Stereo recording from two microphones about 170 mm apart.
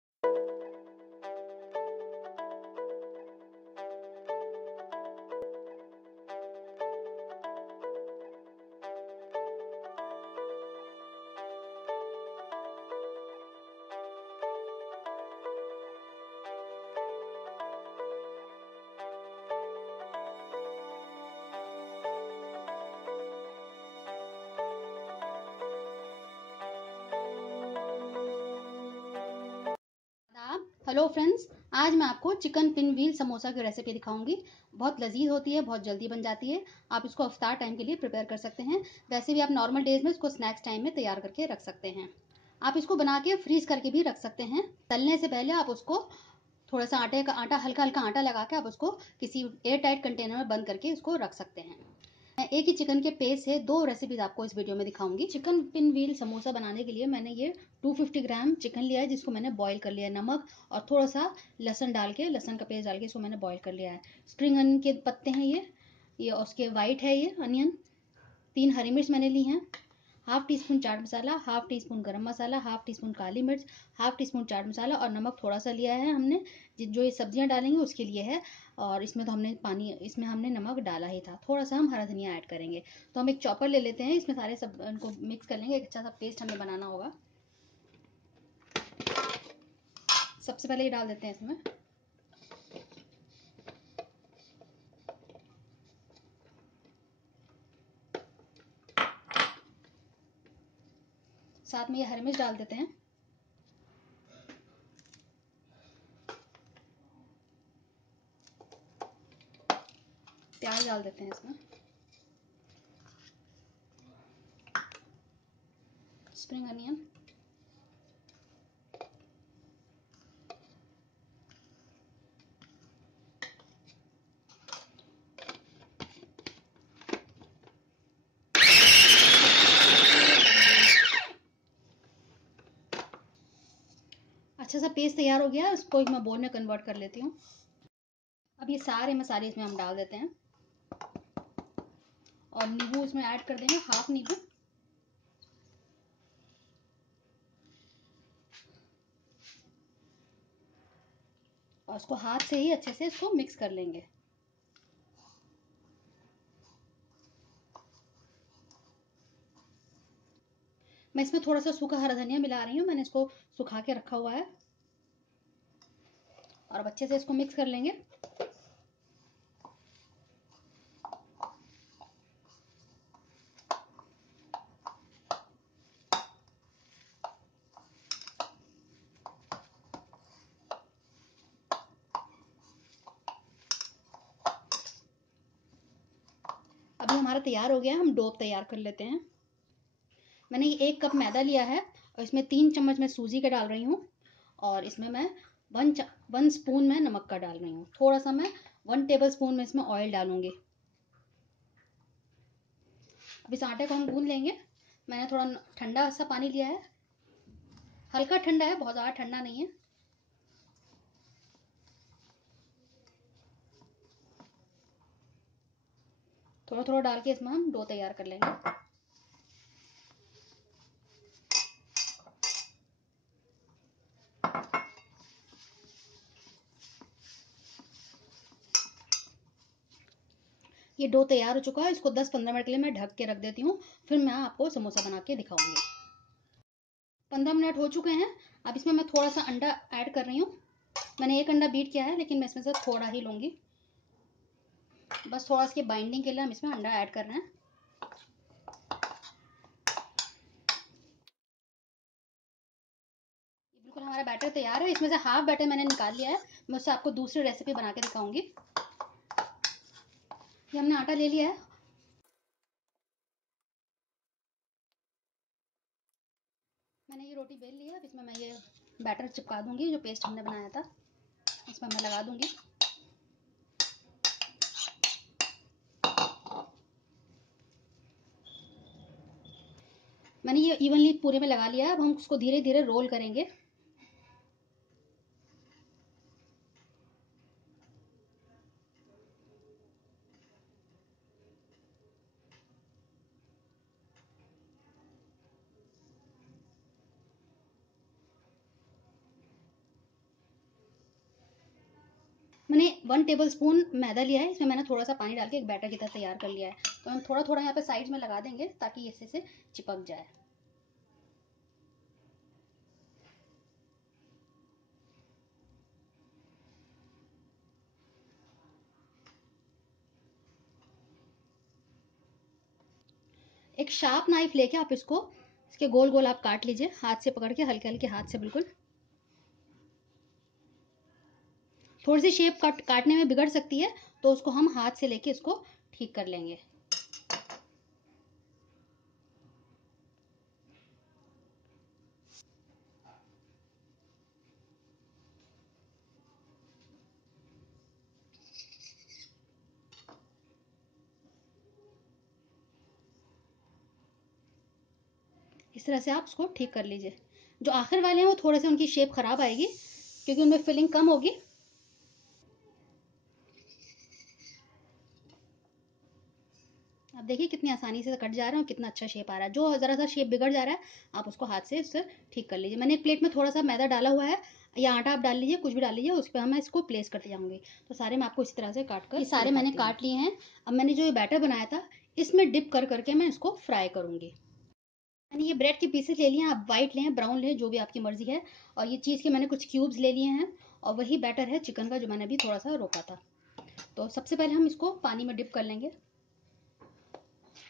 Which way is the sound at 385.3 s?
50° left (ahead or behind).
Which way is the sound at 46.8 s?
25° left (ahead or behind).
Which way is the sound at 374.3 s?
50° left (ahead or behind).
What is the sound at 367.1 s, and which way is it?
A woman's voice, 55° left (ahead or behind).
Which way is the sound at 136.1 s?
60° left (ahead or behind).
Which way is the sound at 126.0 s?
5° left (ahead or behind).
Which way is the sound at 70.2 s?
60° left (ahead or behind).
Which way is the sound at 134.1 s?
55° left (ahead or behind).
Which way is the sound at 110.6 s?
70° left (ahead or behind).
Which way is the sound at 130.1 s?
Centre (ahead or behind).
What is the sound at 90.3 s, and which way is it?
A woman's voice, 60° left (ahead or behind).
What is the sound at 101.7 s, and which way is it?
A woman's voice, 65° left (ahead or behind).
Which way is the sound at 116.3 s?
60° left (ahead or behind).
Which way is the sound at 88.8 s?
Centre (ahead or behind).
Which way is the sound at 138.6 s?
60° left (ahead or behind).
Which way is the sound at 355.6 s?
50° left (ahead or behind).